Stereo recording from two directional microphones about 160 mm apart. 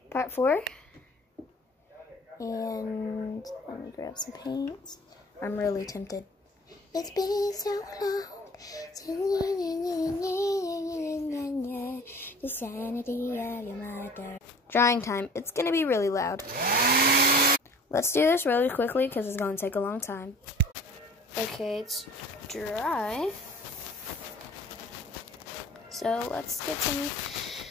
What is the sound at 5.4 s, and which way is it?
Speech, 15° left (ahead or behind).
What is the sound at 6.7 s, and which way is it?
Child singing, 25° left (ahead or behind).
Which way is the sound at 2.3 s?
20° left (ahead or behind).